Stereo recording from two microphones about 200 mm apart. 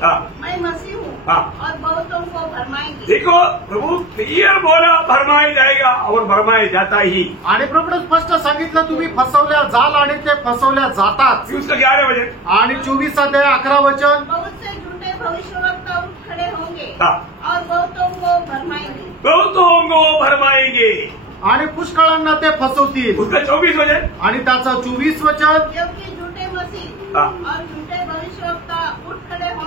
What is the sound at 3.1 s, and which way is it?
A man's voice, 15° left (ahead or behind).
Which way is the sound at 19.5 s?
15° left (ahead or behind).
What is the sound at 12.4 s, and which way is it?
A man's voice, centre (ahead or behind).